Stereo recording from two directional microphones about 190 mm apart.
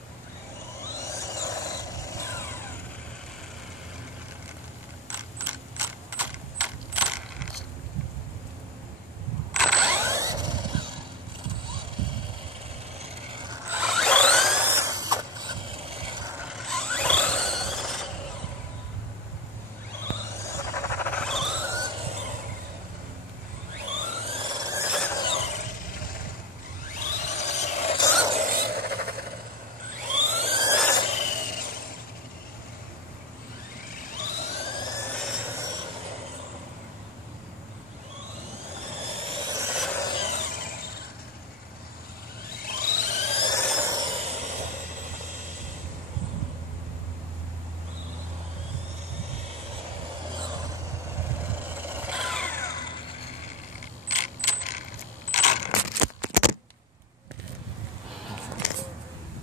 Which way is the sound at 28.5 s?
55° right (ahead or behind).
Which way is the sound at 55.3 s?
40° left (ahead or behind).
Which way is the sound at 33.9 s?
45° left (ahead or behind).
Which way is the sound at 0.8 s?
15° left (ahead or behind).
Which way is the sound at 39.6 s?
5° right (ahead or behind).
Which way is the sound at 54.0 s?
40° left (ahead or behind).